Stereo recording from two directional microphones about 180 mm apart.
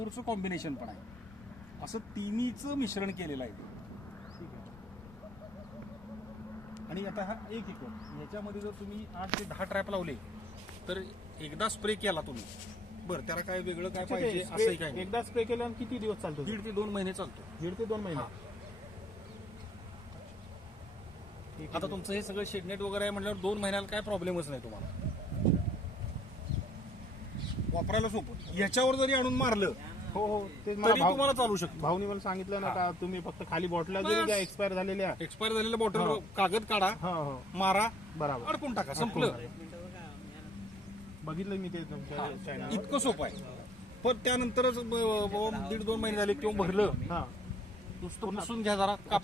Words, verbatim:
पुढचं कॉम्बिनेशन पण आहे, असं तिन्हीचं मिश्रण केलेलं आहे. ठीक आहे. आणि आता हा एक एकर ह्याच्यामध्ये जर तुम्ही आठ ते दहा ट्रॅप लावले तर एकदा स्प्रे केला तुम्ही, बरं त्याला काय वेगळं काय पाहिजे असं काय, एकदा स्प्रे केल्यावर किती दिवस चालतो? दीड ते दोन महिने चालतो. दीड ते दोन महिने. आता तुमचं हे सगळं शेडनेट वगैरे आहे म्हटल्यावर दोन महिन्याला काय प्रॉब्लेमच नाही तुम्हाला, वापरायला सोपं. ह्याच्यावर जरी आणून मारलं हो हो ते तुम्हाला चालू शकतो. भाऊनी मला सांगितलं ना का तुम्ही फक्त खाली बॉटला जरी काय एक्सपायर झालेल्या एक्सपायर झालेल्या बॉटल कागद काढा, मारा, बरोबर अडकून टाका, संपलं. बघितलं मी ते तुमच्या चॅनल, इतकं सोपं आहे. पण त्यानंतरच दीड दोन महिने झाले किंवा भरलं नुसतं पुसून घ्या जरा.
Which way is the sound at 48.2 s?
5° right (ahead or behind).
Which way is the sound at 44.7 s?
25° left (ahead or behind).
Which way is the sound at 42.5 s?
70° left (ahead or behind).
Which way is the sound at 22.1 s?
15° left (ahead or behind).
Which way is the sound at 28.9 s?
25° left (ahead or behind).